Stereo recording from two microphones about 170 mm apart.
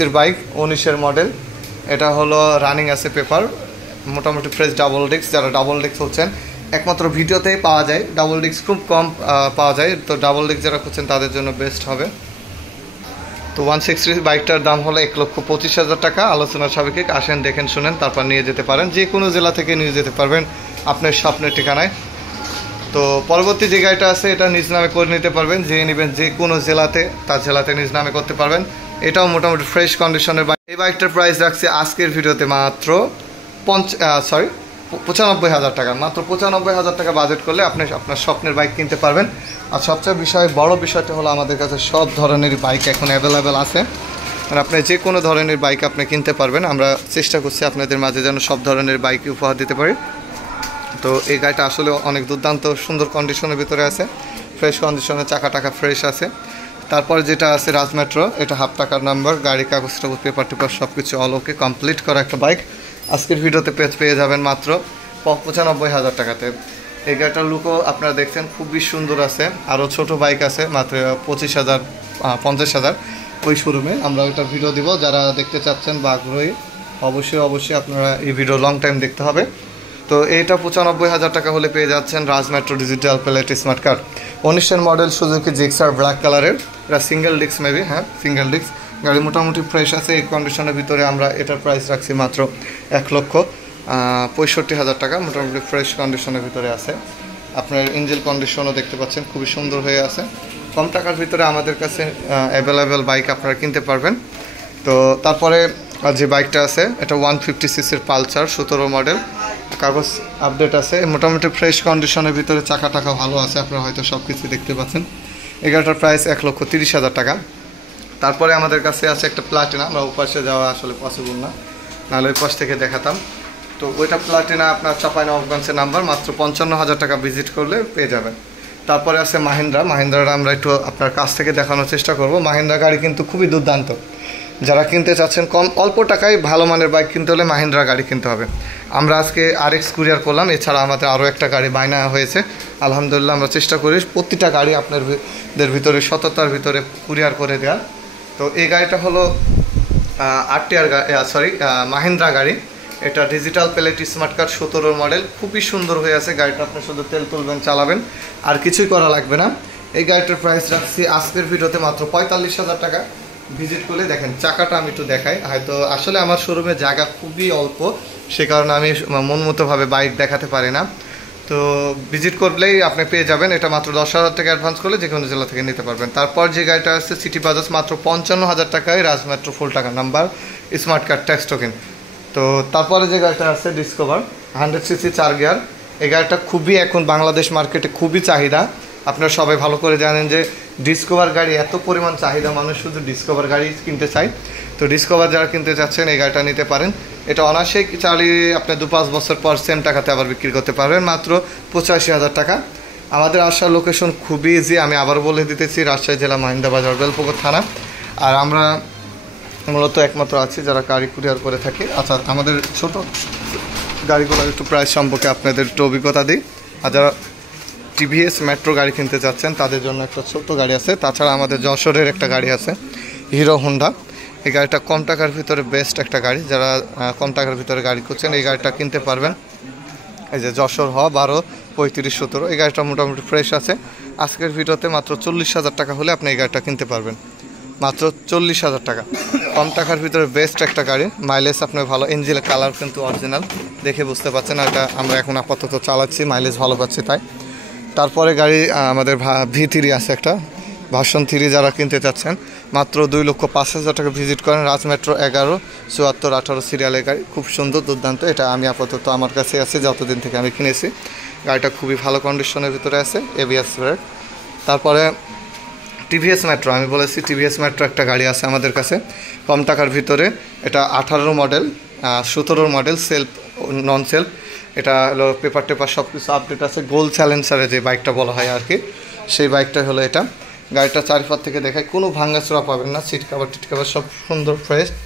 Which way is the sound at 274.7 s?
5° left (ahead or behind).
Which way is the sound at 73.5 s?
25° right (ahead or behind).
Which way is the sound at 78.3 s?
Centre (ahead or behind).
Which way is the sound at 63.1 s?
40° left (ahead or behind).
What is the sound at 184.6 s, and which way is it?
Speech, centre (ahead or behind).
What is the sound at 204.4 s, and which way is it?
Speech, centre (ahead or behind).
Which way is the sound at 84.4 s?
Centre (ahead or behind).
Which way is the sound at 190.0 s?
10° left (ahead or behind).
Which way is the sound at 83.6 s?
15° left (ahead or behind).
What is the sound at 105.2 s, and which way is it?
Speech, centre (ahead or behind).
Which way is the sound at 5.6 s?
15° left (ahead or behind).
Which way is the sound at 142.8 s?
20° right (ahead or behind).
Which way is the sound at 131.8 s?
10° right (ahead or behind).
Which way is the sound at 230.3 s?
Centre (ahead or behind).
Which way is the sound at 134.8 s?
10° right (ahead or behind).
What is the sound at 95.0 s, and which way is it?
Speech, 5° left (ahead or behind).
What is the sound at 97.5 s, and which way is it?
Speech, 30° left (ahead or behind).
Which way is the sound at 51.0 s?
5° right (ahead or behind).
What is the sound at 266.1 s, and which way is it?
Speech, 10° left (ahead or behind).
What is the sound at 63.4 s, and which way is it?
Speech, 15° left (ahead or behind).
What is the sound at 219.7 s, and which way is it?
Speech, 30° left (ahead or behind).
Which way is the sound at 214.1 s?
15° left (ahead or behind).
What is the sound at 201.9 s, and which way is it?
A man's voice, 20° right (ahead or behind).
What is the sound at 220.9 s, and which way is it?
A man's voice, 25° left (ahead or behind).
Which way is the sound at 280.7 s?
25° left (ahead or behind).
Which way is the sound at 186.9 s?
5° right (ahead or behind).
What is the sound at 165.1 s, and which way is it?
Speech, 10° right (ahead or behind).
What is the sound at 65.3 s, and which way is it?
Speech, 10° right (ahead or behind).